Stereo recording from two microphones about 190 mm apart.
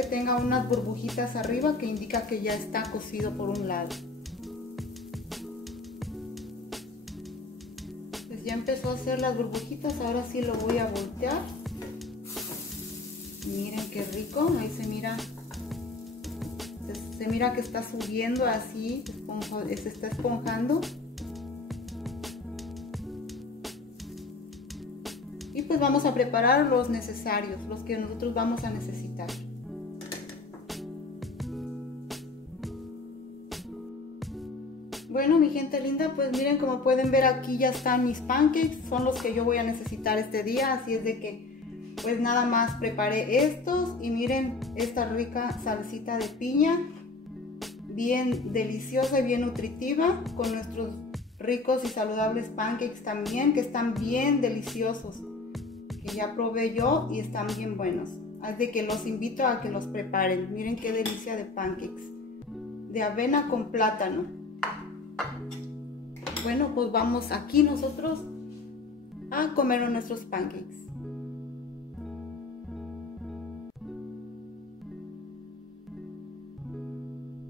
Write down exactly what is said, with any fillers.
tenga unas burbujitas arriba que indica que ya está cocido por un lado. Pues ya empezó a hacer las burbujitas, ahora sí lo voy a voltear. Miren qué rico, ahí se mira, se, se mira que está subiendo así, esponja, se está esponjando. Y pues vamos a preparar los necesarios, los que nosotros vamos a necesitar. Bueno, mi gente linda, pues miren, como pueden ver aquí ya están mis pancakes, son los que yo voy a necesitar este día, así es de que pues nada más preparé estos y miren esta rica salsita de piña, bien deliciosa y bien nutritiva, con nuestros ricos y saludables pancakes también, que están bien deliciosos, que ya probé yo y están bien buenos. Así de que los invito a que los preparen. Miren qué delicia de pancakes, de avena con plátano. Bueno, pues vamos aquí nosotros a comer nuestros pancakes.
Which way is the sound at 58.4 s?
45° left (ahead or behind).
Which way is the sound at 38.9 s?
45° left (ahead or behind).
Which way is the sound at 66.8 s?
55° left (ahead or behind).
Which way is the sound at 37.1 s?
50° left (ahead or behind).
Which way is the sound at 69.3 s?
50° left (ahead or behind).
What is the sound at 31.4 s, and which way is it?
Music, centre (ahead or behind).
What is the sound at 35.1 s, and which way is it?
Music, 50° left (ahead or behind).